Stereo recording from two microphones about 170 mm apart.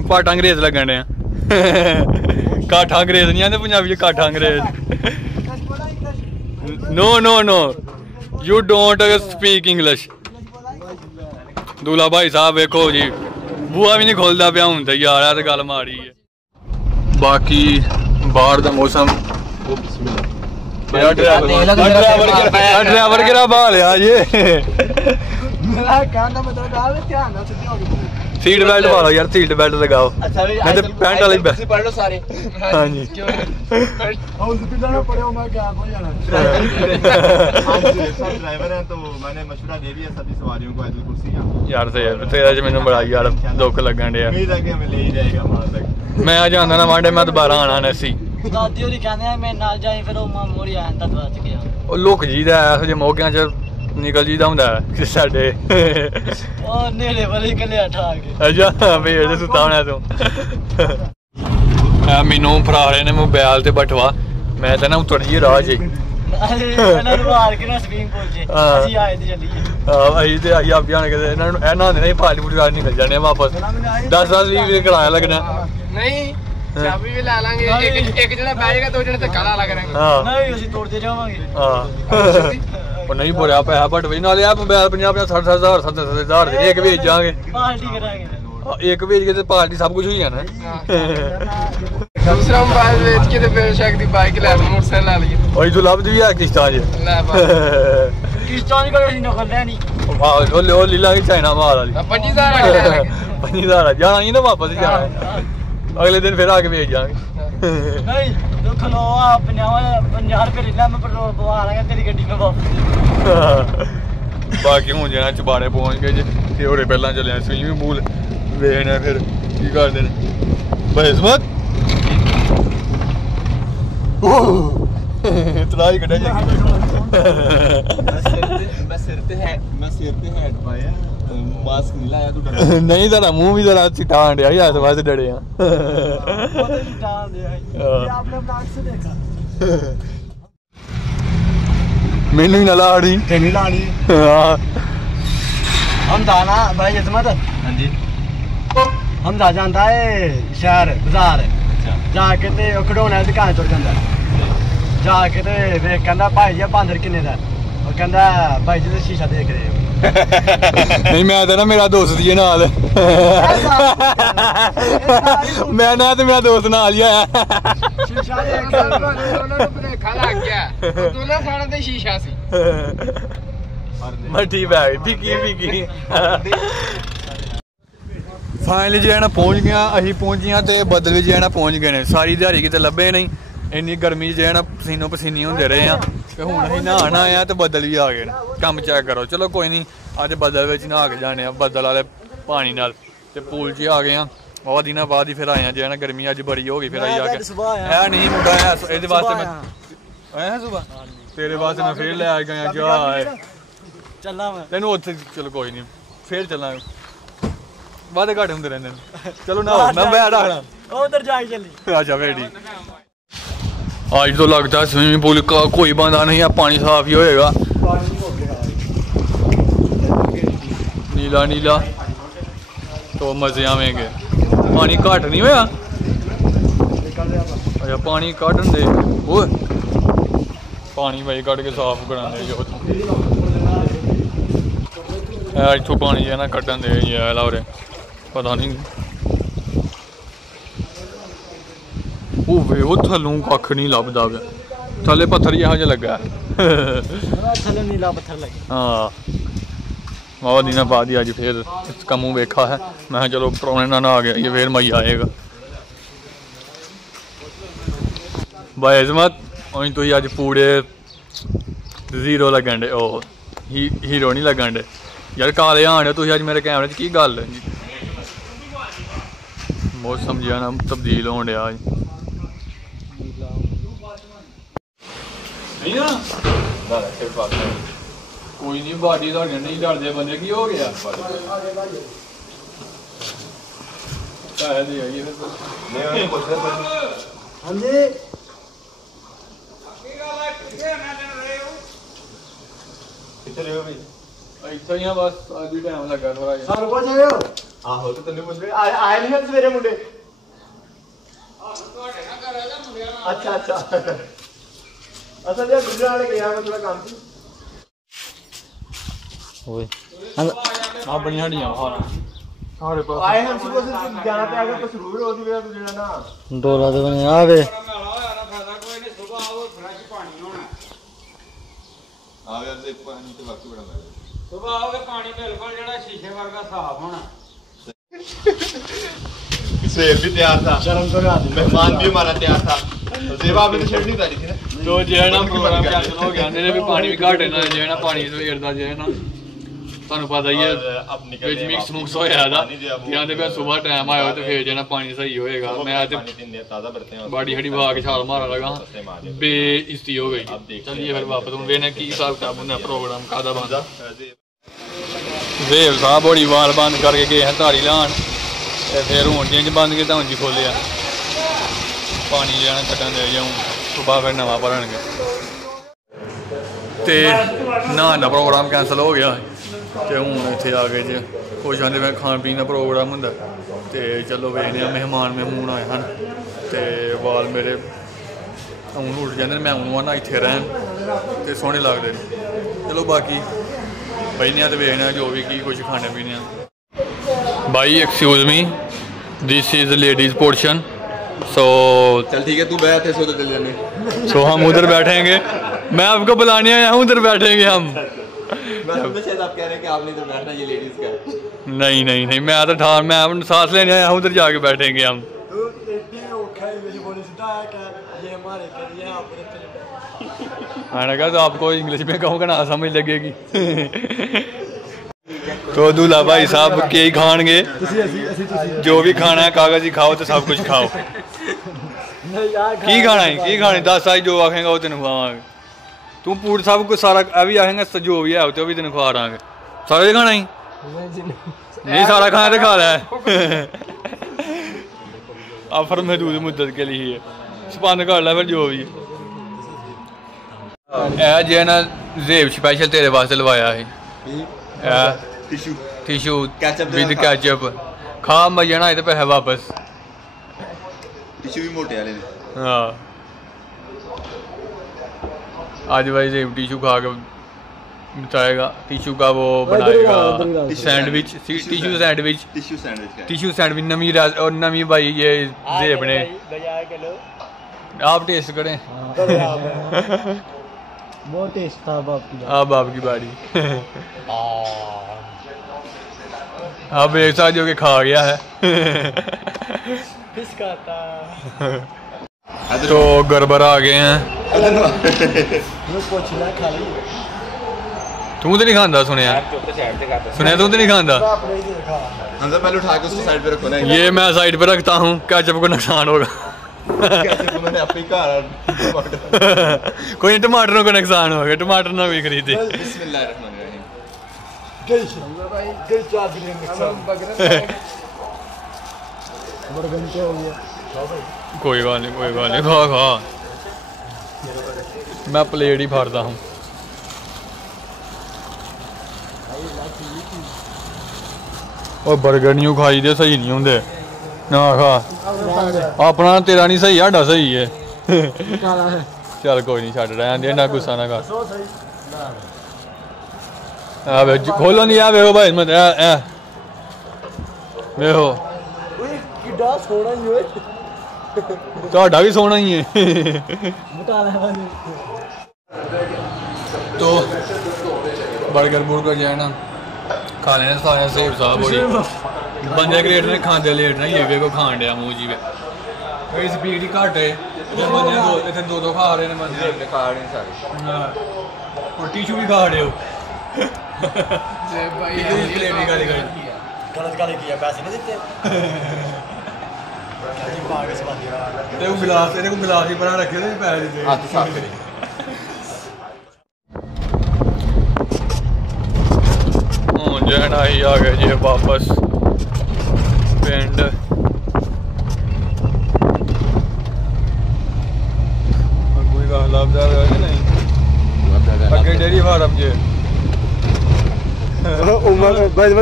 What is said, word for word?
पट अंग्रेज लगन डे काठा अंग्रेज नहीं आते पंजाबी काठा अंग्रेज no no no you don't speak English दूल्हा भाई साहब वेखो जी बूआ भी नहीं खोलता पिया हूं तो यार तो गल माड़ी है। बाकी बाहर का मौसम ड्राइवर केड़ा बाल है ये सीट बेल्ट पा लो यार सीट बेल्ट लगाओ मैं तो पैंट वाले पढ़ लो सारे हां जी हॉस्पिटल में पड़े हो मैं क्या हो जाना सब ड्राइवर हैं तो मैंने मशवरा दे दिया सभी सवारियों को ऐसी कुर्सियां यार से तेरा जो मैंने बड़ा यार दुख लगन दिया उम्मीद है कि हमें ले ही जाएगा वहां तक मैं आ जांदा ना वांडे मैं दोबारा आना नहीं दादी होरी कहंदे मैं नाल जाई फिर ओ मोरी आंदा दवा च गया ओ लुक जीदा ऐसे जे मौकिਆਂ ਚ निकल जीदा हुंदा है साडे ओ नेड़े वाले कलिया ठा के अच्छा मेरे ते सुता होना तू आ मेनू फरा रहे ने मोबाइल ते बटवा मैं ते ना उतर जी राह जी अरे ना मार के ना स्विमिंग पूल च ਅਸੀਂ ਆਏ ਤੇ ਚੱਲੀਏ हां ਅਸੀਂ ਤੇ ਆਈ ਆ ਬਿਆਨ ਕਰਦੇ ਇਹਨਾਂ ਨੂੰ ਇਹਨਾਂ ਦੇ ਨਹੀਂ ਪਾਲੀ ਪੂਰੀ ਰਾਤ निकल जाने वापस दस दस भी किराया लगना नहीं चाबी भी ला लांगे एक एक जना बैठेगा दो जने तक काला लग रहेंगे नहीं ਅਸੀਂ ਤੋੜਦੇ ਜਾਵਾਂਗੇ हां ਉਹ ਨਹੀਂ ਬੋਲਿਆ ਪੈਸਾ ਬਟ ਵੀ ਨਾਲੇ ਆ ਮੋਬਾਈਲ ਪੰਜਾਹ ਪੰਜਾਹ ਸੱਠ ਹਜ਼ਾਰ ਸੱਤਰ ਹਜ਼ਾਰ ਦੇ ਇੱਕ ਵੇਚ ਜਾਾਂਗੇ ਪਾਰਟੀ ਕਰਾਂਗੇ ਇੱਕ ਵੇਚ ਕੇ ਤੇ ਪਾਰਟੀ ਸਭ ਕੁਝ ਹੋਈ ਜਾਣਾ दूसरा मोबाइल बेच के तो फिर शक दी बाइक ले लो मोटरसाइकिल ले लिए ओए तू लभ दी है किस्तां च ले बा किस्तां च कोई नकल लेनी वाह ओ ले ओ लीला की चाइना माल वाली पच्चीस हज़ार आ गया पच्चीस हज़ार जाना ही ना वापस जाना अगले दिन फिर आके भेज जाएंगे नहीं तो खलो आप पचास रुपए लेना मैं पेट्रोल पवा लांगा तेरी गड्डी में वापस बाकी हूं जना चबाड़े पहुंच गए जे ते ओरे पहला चले स्विमिंग पूल वेखने फिर की करदे ने भाई इसमत तराई कड्डा जाएगी मैं सिर ते है मैं सिर ते हैट पाया मास्क नहीं लाया तू डर नहीं तेरा मुंह भी जरा चिटा आंडया यार से वास्ते डरे हां बहुत चिटा आंडया ये आपने ब्लॉग से देखा मैंने ही ना लाड़ी तेनी लाड़ी हां हम दाना भाई इसमत हां जी हम जा जांदा है शहर बाजार अच्छा जाके ते खडौने दी दुकान तुर जांदा जाके ते वे कहंदा भाई जी बांदर किन्ने दा और कहंदा भाई जी ते शीशा देख रहे हो नहीं मैं तो ना मेरा दोस्त जी नाल मैं ना तो मेरा दोस्त नाल ही आया ਉਹਨਾਂ ਨੂੰ ਭੁਲੇਖਾ ਲੱਗ ਗਿਆ ਦੋਨਾਂ ਸਾਈਡਾਂ ਤੇ ਸ਼ੀਸ਼ਾ ਸੀ ਮੱਠੀ ਬੈਗ ਫਿੱਕੀ ਫਿੱਕੀ फाइनली जो है ना पहुँच गया अं पहुँच गया तो बदल भी जो है ना पहुँच गए हैं सारी दिहाड़ी कितने लभे नहीं इन्नी गर्मी जो है ना पसीनो पसीनी होंदे रहे हैं तो हुण असीं नहाना आया तो बदल भी आ गए कम चेक करो चलो कोई नहीं अज बदल विच नहा के जाने बदल वाले पानी नाल ते पूल च आ गए हैं बहुत दिनों बाद ही फिर आए जो है ना गर्मी अज बड़ी हो गई फिर आई आके है नहीं मुंडा है इहदे वास्ते मैं आया सुबह तेरे वास्ते मैं फिर ले आ गया जा चलना मैं तैनूं उत्थे चलो कोई नहीं फिर चलांगे वादे घाटे होंदे रहंदे चलो ना मैं बैठ रखना उधर जाके चली अच्छा बेटी आज तो लगता है स्विमिंग पूल का कोई बंदा नहीं है पानी साफ ही होएगा नीला नीला तो मजे आवेंगे पानी घट नहीं होया अच्छा पानी कढ़न दे वो पानी भाई कढ़ के साफ कराने जो इत्थों पानी है ना कढ़न दे यार और पता नहीं होवे वो थल्लों कख नहीं लभदा थल्ले पत्थर जहा जा लगा थल्ले नीला पत्थर लगे हाँ बहुत दिनों बाद ही अज फिर इसका मुँह वेखा है मैं चलो परौने ना आ गया ये फिर मई आएगा भाई अजमत अं तो अज पूरे जीरो लगन डे ओ ही हीरो नहीं लगन डे यार काले आने तुम अज मेरे कैमरे च की गल मौसम जो है ना तब्दील होने डया कोई नहीं बाडी नहीं डरते बंदे की हो गया इतना बस अभी टाइम लगा थोड़ा आहो तो तेन पुछ आए नहीं सवेरे मुंडे अच्छा अच्छा असल यार गुजरा वाले गया मैं थोड़ा काम से ओए आ बड़ी हड्डियां हां हमारे पास आए हम सुबह से जाना पे अगर तो शुरू हो दी मेरा तो जेड़ा ना डोला दे बने आवे फायदा कोई नहीं सुबह आओ फ्रेश पानी होना आवे से पानी तो बाकी बड़ा लगे सुबह आओगे पानी बिल्कुल जेड़ा शीशे वर्गा साफ होना सेब भी तैयार था शर्म तो नहीं आती मेहमान भी हमारा तैयार था तो सेवा अभी तो छेड़ नहीं पारी थी ना तो जेना प्रोग्राम कैंसिल हो गया ने भी पानी भी घाटे ना जेना पानी तो गिरदा जेना थानू पता ही है अब निकल गया मिक्स मुक्स होया था यहां पे सुबह टाइम आया तो फिर जेना पानी सही होएगा मैं आज ताजा भरते हैं बॉडी हड़ी भाग के छाल मारने लगा बेइज्जती हो गई चलिए फिर वापस हम वेने की हिसाब किताब ने प्रोग्राम कादा बंदा देव साहब बड़ी वाल बंद करके गए हैं धारी लान फिर हूँ जिंज बंद किया हूँ जी खोलिया पानी जाना कटन दे जाऊँ सुबह फिर नवा भरन तो नहाने प्रोग्राम कैंसल हो गया तो हूँ इतने आ गए जो कुछ आते मैं खान पीन का प्रोग्राम होंगे तो चलो वेखने मेहमान मेहमान आए हैं तो वाल मेरे हूँ उठ जाते मैं हूँ आना इतने रहन तो सोहने लगते चलो बाकी बहने तो वेखने जो भी की कुछ खाने पीने भाई excuse me this is ladies portion so चल ठीक है तू बैठ सो चल जाने सो हम उधर बैठेंगे मैं आपको बुलाने आया हूँ उधर बैठेंगे हम शायद आप कह रहे हैं कि आपने इधर बैठना ये लेडीज का नहीं नहीं नहीं मैं तो ठार मैं सांस लेने आया हूँ उधर जाके बैठेंगे हम मैंने कहा तो आपको इंग्लिश में कहूँगा ना समझ लगेगी तो दूल्हा भाई साहब के ही खाएंगे जो भी खाना है कागज ही खाओ तो सब कुछ खाओ की खाना है की खानी दस आई जो आखेगा वो तेन खवावांगे तू पूरा सब कुछ सारा अभी आखेगा जो भी है तो भी तेन खवा रहांगे सारा ही खाना ही नहीं सारा खाना तो खा लिया ऑफर महदूद मुद्दत के लिए है स्पंद कर ला फिर जो भी जो है ना जेब स्पेशल तेरे वास्ते लवाया है टिशू टिशू विद केचप खा मजा ना तो पैसे वापस टिशू भी मोटे वाले ने हाँ आज भाई जेब टिशू खा के बताएगा टिशू का वो बनाएगा sandwich tissue sandwich tissue sandwich tissue sandwich नवी और नवी भाई ये जेब ने आप टेस्ट करें बहुत टेस्ट था अब आपकी अब आपकी बारी अब एक साथ जो कि खा गया है तो गड़बड़ आ गए हैं तू तो नहीं खाता सुनिया सुनिया तू तो नहीं खाता पहले उठा के उसको साइड पे रखो ना ये मैं साइड पे रखता हूँ केचप को नुकसान होगा कोई टमाटरों को नुकसान हो गया टमाटर ना भी खरीदे कोई बात नहीं कोई बात नहीं खा खा मैं प्लेट ही फाड़ता हूँ और बर्गर नहीं खाई दे सही नहीं होंगे ना खा अपना तेरा नहीं सही साडा सही है चल कोई नहीं छड़ रहा ना गुस्सा ना कर खोलो नहीं आ वेखो भाई मत ए वेखो किड्डा सोना ही है ਤੁਹਾਡਾ भी सोना ही है तो बर्गर बुर्गर जो है ना खा लेने सारे सेब साहब बड़ी बंदे ग्रेट ने खाते लेट ना ये वे को खान दिया मूँह जी में स्पीड ही घट है बंदे दो इतने दो दो खा रहे हैं बंदे खा रहे हैं सारे और टिशू भी खा रहे हो गलत गाली किया पैसे नहीं देते गिलास को गिलास ही बना रखे थे पैसे देते हाथ साफ करें जैना ही आ गए जी वापस पिंड नहीं डेयरी फार्म जे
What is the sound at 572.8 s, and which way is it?
A man's voice, centre (ahead or behind).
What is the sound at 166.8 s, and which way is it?
Speech, 25° left (ahead or behind).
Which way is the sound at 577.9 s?
Centre (ahead or behind).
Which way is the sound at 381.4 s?
20° right (ahead or behind).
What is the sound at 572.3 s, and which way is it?
A man's voice, 20° right (ahead or behind).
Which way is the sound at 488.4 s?
5° left (ahead or behind).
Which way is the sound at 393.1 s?
20° left (ahead or behind).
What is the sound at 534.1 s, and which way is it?
A man's voice, centre (ahead or behind).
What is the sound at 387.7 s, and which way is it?
A man's voice, 10° left (ahead or behind).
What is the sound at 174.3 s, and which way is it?
A man's voice, 15° left (ahead or behind).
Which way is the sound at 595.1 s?
Centre (ahead or behind).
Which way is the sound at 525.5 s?
Centre (ahead or behind).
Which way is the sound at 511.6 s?
5° right (ahead or behind).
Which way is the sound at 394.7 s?
10° left (ahead or behind).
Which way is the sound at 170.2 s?
Centre (ahead or behind).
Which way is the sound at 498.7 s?
20° left (ahead or behind).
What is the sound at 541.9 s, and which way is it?
A man's voice, 5° right (ahead or behind).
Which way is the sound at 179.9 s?
15° right (ahead or behind).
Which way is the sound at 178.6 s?
15° right (ahead or behind).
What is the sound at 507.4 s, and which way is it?
A man's voice, 5° left (ahead or behind).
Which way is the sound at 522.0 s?
15° right (ahead or behind).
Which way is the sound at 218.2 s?
Centre (ahead or behind).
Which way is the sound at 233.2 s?
Centre (ahead or behind).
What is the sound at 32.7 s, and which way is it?
Speech, 15° left (ahead or behind).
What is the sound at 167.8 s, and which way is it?
Speech, 5° left (ahead or behind).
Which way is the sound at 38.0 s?
Centre (ahead or behind).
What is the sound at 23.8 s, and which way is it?
Speech, 15° left (ahead or behind).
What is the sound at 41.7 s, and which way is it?
Speech, 10° left (ahead or behind).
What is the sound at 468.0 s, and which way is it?
A man's voice, 15° left (ahead or behind).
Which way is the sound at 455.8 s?
5° left (ahead or behind).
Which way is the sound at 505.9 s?
Centre (ahead or behind).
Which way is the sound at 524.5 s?
10° left (ahead or behind).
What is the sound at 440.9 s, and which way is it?
A man's voice, 5° right (ahead or behind).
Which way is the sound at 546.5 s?
Centre (ahead or behind).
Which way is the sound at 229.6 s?
Centre (ahead or behind).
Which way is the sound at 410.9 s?
15° left (ahead or behind).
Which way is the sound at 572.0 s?
Centre (ahead or behind).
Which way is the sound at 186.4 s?
5° right (ahead or behind).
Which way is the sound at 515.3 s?
5° right (ahead or behind).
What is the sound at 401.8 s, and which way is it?
A man's voice, 5° left (ahead or behind).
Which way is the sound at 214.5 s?
10° left (ahead or behind).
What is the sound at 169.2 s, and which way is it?
Speech, 20° left (ahead or behind).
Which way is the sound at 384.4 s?
15° right (ahead or behind).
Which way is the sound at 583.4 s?
5° right (ahead or behind).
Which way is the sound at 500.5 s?
15° left (ahead or behind).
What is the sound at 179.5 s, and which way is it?
Speech, centre (ahead or behind).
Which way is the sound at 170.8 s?
10° left (ahead or behind).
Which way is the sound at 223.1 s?
Centre (ahead or behind).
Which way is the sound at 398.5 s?
5° left (ahead or behind).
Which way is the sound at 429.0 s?
Centre (ahead or behind).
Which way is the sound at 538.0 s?
5° right (ahead or behind).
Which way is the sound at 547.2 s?
Centre (ahead or behind).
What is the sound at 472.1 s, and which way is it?
A man's voice, centre (ahead or behind).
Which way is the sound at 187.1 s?
20° right (ahead or behind).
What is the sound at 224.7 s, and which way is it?
A man's voice, 10° left (ahead or behind).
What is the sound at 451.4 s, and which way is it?
A man's voice, centre (ahead or behind).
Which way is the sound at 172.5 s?
20° left (ahead or behind).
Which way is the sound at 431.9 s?
5° left (ahead or behind).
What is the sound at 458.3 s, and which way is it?
A man's voice, 5° left (ahead or behind).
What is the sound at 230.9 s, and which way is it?
Speech, centre (ahead or behind).